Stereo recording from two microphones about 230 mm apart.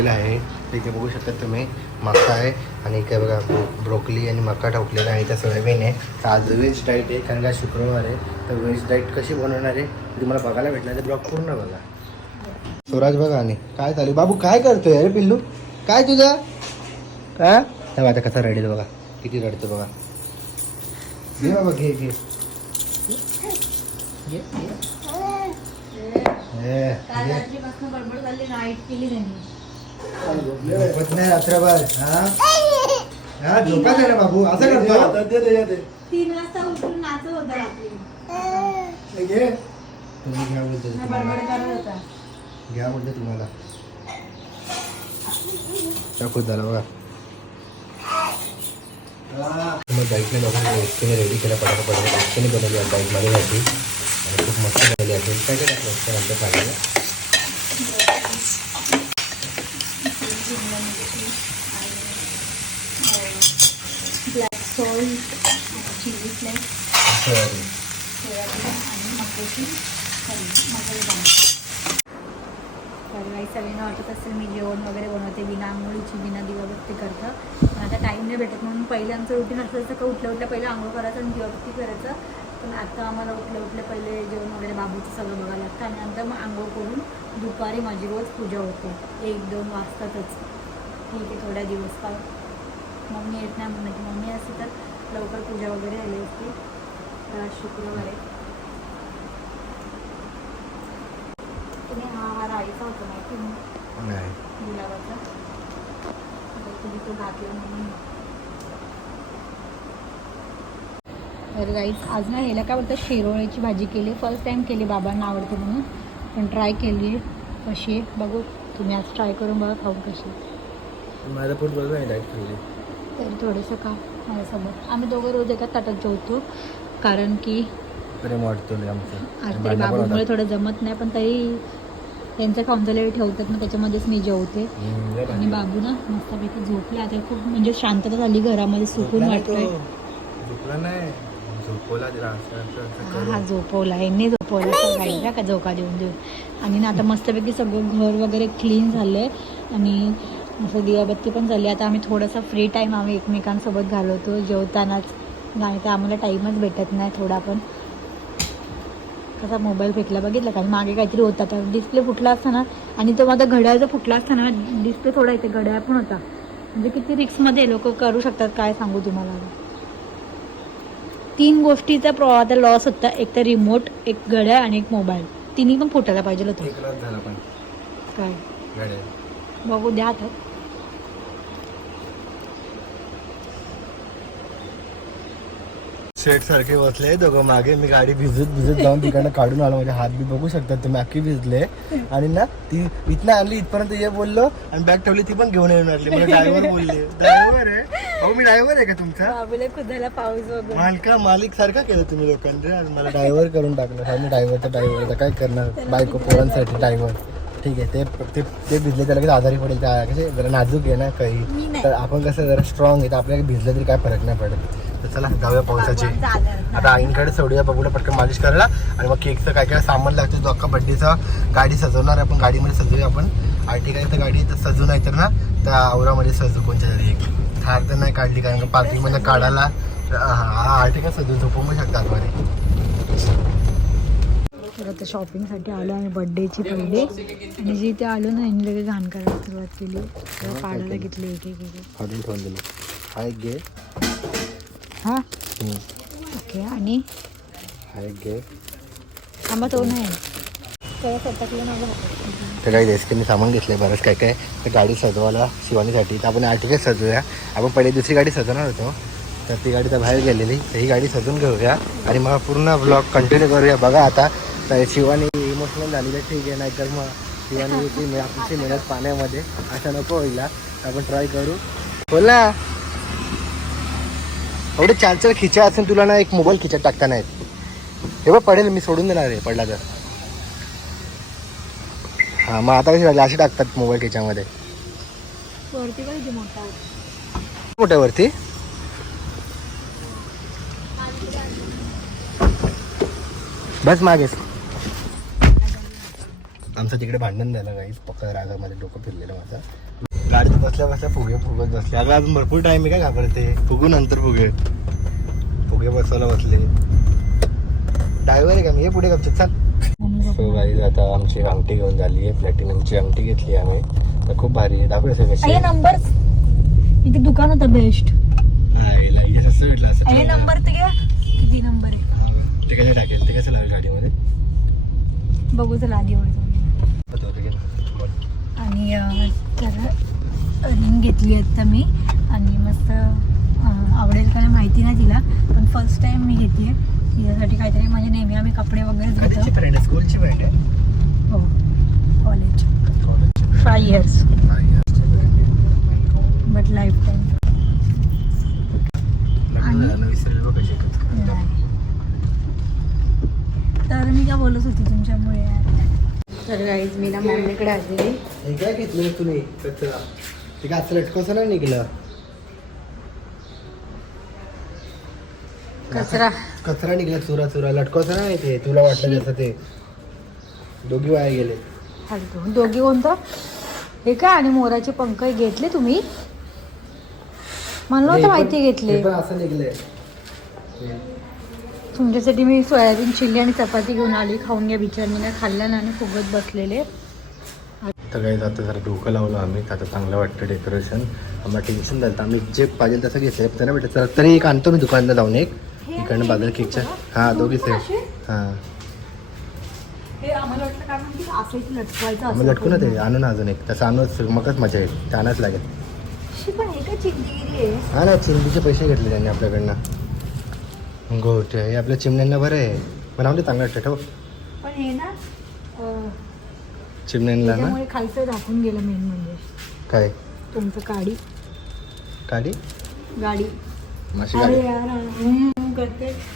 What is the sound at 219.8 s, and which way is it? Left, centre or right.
Speech, centre.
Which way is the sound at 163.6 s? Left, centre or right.
Centre.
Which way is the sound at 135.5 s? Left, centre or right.
Centre.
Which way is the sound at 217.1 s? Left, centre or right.
Centre.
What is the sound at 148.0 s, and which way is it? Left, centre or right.
Speech, centre.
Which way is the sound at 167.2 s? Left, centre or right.
Centre.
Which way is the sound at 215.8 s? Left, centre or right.
Centre.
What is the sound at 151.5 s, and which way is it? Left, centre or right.
Speech, centre.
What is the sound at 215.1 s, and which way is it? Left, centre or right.
Speech, centre.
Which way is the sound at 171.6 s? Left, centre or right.
Centre.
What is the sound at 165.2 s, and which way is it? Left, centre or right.
Speech, right.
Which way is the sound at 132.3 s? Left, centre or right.
Centre.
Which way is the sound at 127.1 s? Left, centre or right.
Centre.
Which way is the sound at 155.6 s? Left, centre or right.
Left.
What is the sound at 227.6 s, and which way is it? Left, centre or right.
Speech, centre.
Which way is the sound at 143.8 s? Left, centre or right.
Centre.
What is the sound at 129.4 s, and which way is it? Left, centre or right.
A woman's voice, centre.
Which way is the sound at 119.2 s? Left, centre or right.
Right.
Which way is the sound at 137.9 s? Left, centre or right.
Centre.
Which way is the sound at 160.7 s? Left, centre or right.
Centre.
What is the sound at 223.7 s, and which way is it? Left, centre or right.
Speech, centre.